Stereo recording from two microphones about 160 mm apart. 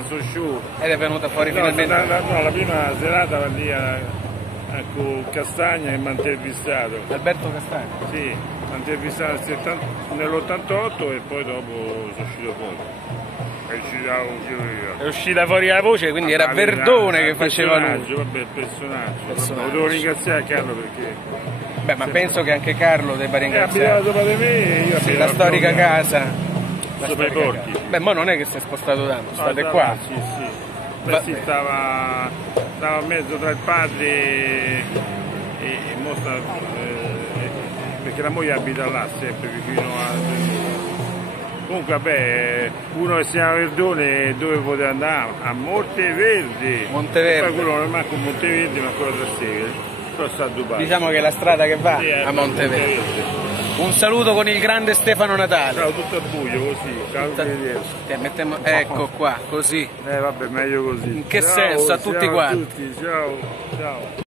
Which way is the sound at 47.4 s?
25° left (ahead or behind).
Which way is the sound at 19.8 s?
25° left (ahead or behind).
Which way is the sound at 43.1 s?
30° left (ahead or behind).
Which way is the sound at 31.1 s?
Centre (ahead or behind).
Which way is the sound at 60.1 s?
20° left (ahead or behind).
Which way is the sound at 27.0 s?
10° right (ahead or behind).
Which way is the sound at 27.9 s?
5° left (ahead or behind).